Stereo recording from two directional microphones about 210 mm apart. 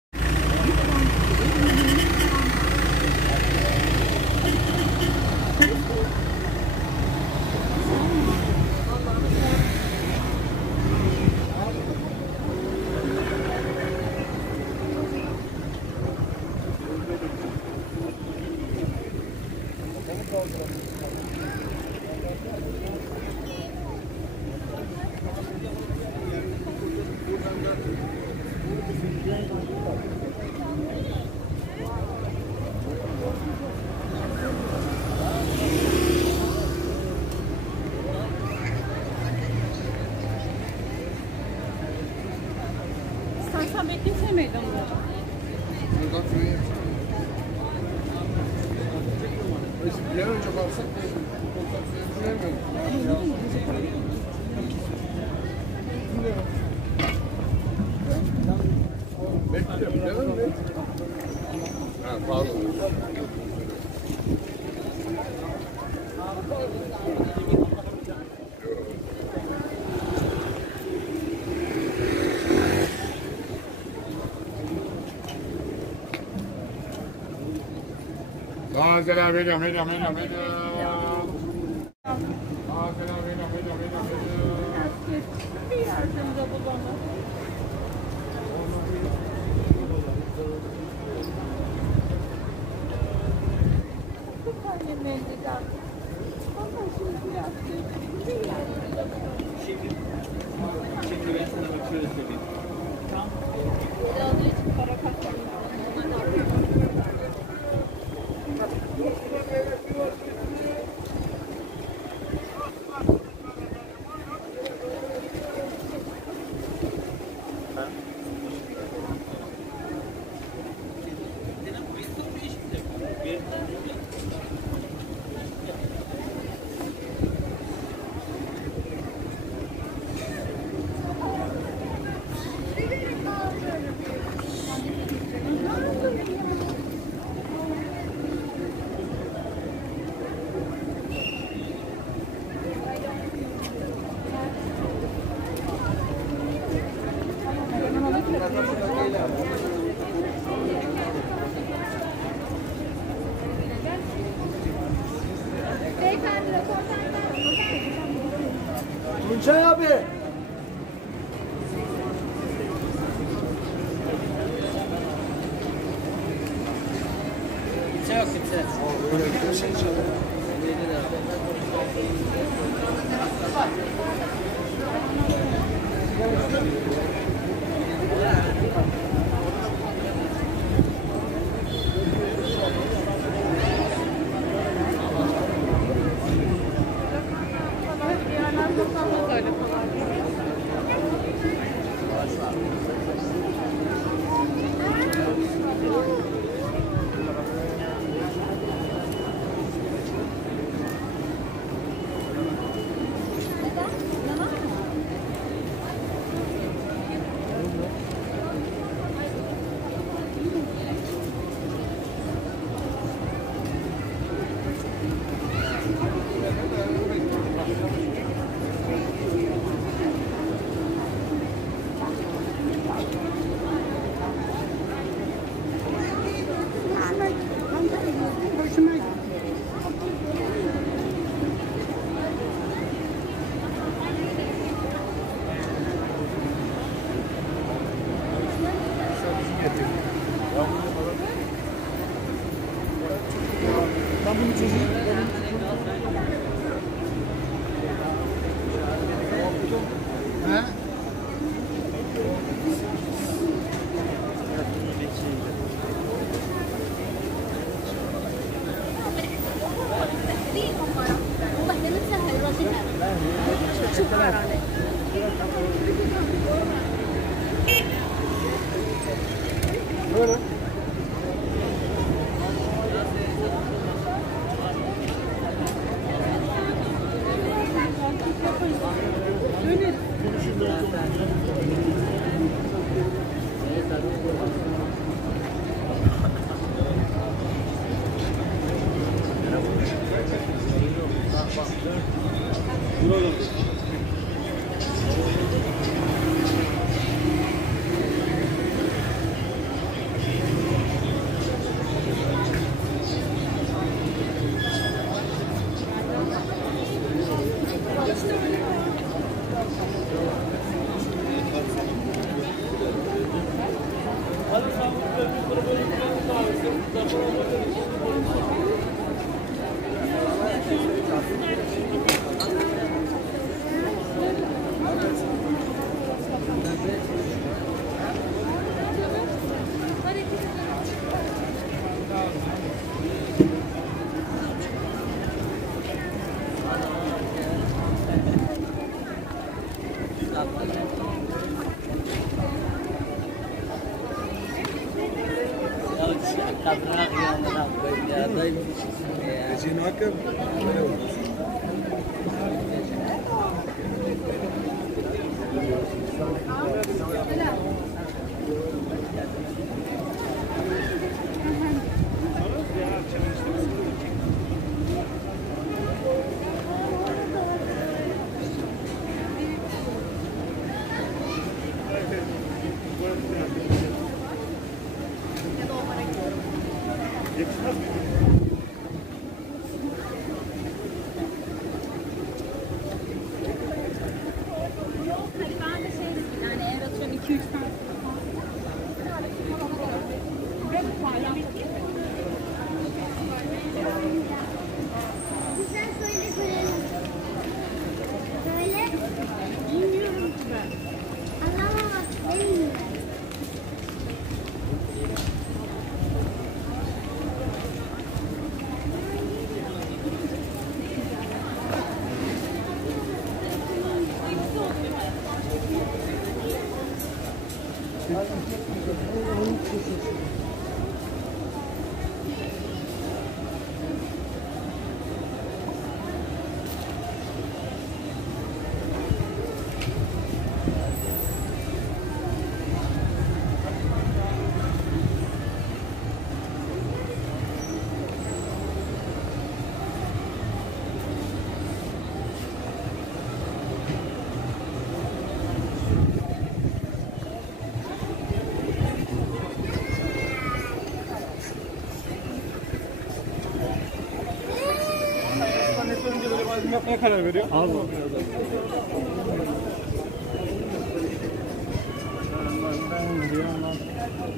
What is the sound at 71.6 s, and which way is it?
Vehicle, 50° right (ahead or behind).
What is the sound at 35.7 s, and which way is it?
Vehicle, 40° left (ahead or behind).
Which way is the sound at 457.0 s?
45° right (ahead or behind).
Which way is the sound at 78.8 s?
55° left (ahead or behind).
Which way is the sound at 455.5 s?
50° right (ahead or behind).